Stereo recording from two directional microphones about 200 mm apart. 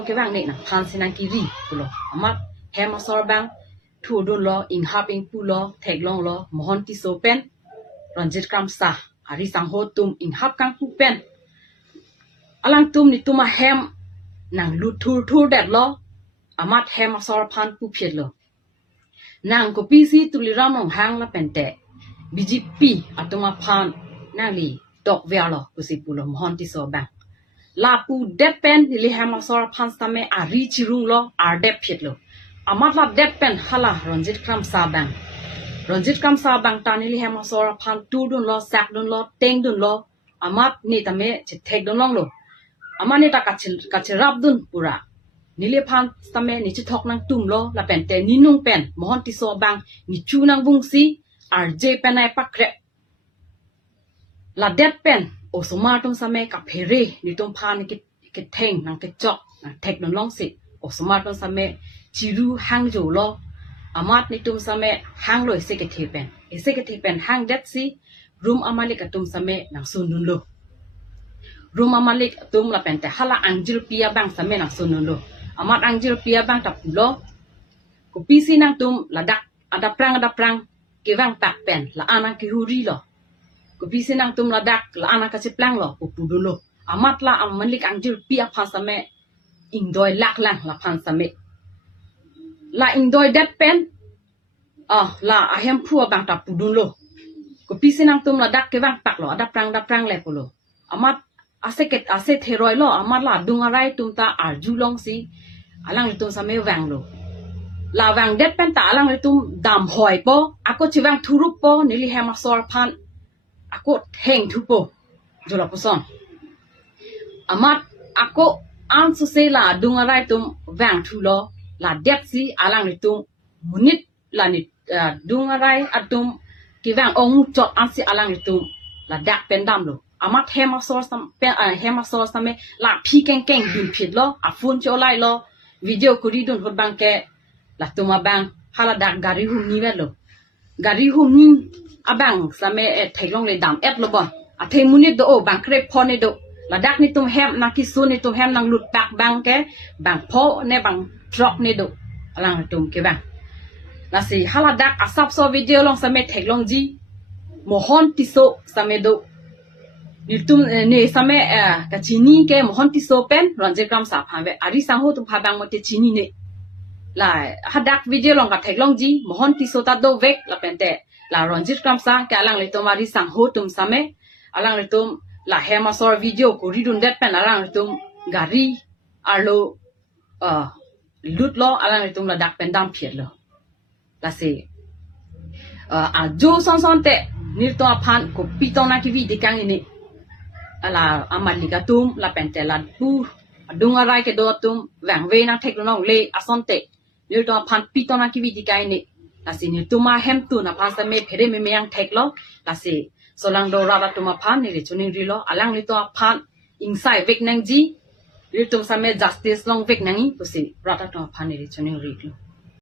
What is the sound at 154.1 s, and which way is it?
A woman's voice, 15° right (ahead or behind).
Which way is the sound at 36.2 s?
15° right (ahead or behind).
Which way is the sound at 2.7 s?
20° right (ahead or behind).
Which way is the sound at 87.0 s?
15° right (ahead or behind).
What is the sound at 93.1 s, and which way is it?
A woman's voice, 15° right (ahead or behind).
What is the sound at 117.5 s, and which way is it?
A woman's voice, 20° right (ahead or behind).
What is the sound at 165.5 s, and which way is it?
Speech, 15° right (ahead or behind).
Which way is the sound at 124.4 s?
15° right (ahead or behind).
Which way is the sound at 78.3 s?
15° right (ahead or behind).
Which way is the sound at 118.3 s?
20° right (ahead or behind).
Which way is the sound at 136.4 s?
20° right (ahead or behind).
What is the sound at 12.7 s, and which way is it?
A woman's voice, 15° right (ahead or behind).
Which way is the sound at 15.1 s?
15° right (ahead or behind).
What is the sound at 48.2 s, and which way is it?
A woman's voice, 20° right (ahead or behind).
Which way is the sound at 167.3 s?
15° right (ahead or behind).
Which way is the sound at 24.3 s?
15° right (ahead or behind).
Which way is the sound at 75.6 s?
15° right (ahead or behind).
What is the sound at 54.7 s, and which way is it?
A woman's voice, 15° right (ahead or behind).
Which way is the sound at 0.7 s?
20° right (ahead or behind).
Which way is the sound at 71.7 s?
20° right (ahead or behind).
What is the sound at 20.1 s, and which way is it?
A woman's voice, 20° right (ahead or behind).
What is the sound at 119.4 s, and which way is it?
Speech, 15° right (ahead or behind).